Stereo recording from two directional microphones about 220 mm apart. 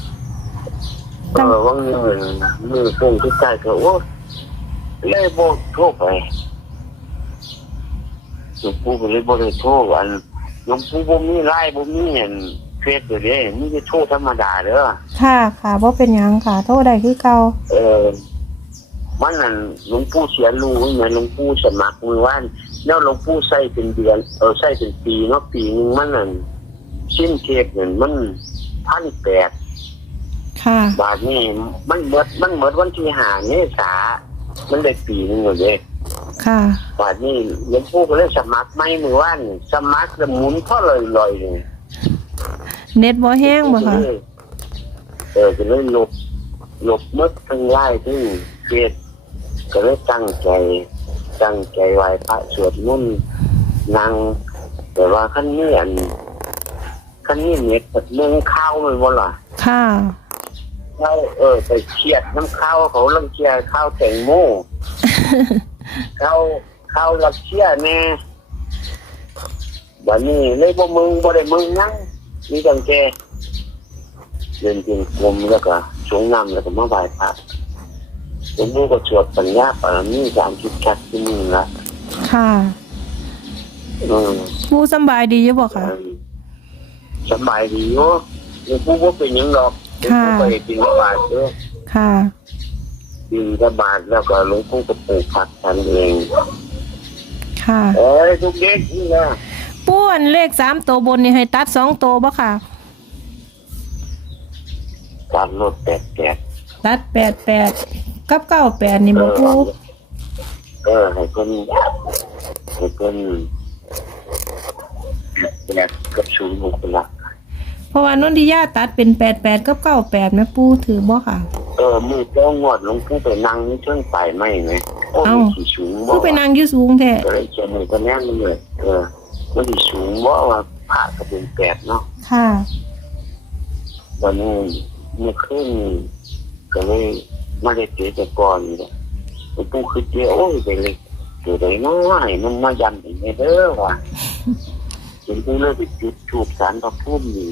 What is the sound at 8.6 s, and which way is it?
Speech, 15° left (ahead or behind).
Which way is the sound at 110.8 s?
20° left (ahead or behind).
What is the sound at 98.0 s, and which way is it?
Speech, 20° left (ahead or behind).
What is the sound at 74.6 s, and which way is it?
Speech, 25° left (ahead or behind).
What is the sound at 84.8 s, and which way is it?
Speech, 50° right (ahead or behind).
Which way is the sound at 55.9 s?
10° right (ahead or behind).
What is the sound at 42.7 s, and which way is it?
Speech, 45° right (ahead or behind).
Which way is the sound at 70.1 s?
15° left (ahead or behind).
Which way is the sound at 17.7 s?
15° left (ahead or behind).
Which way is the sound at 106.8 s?
25° right (ahead or behind).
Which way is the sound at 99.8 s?
45° right (ahead or behind).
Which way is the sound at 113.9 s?
15° right (ahead or behind).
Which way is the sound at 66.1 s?
20° left (ahead or behind).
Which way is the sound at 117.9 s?
30° right (ahead or behind).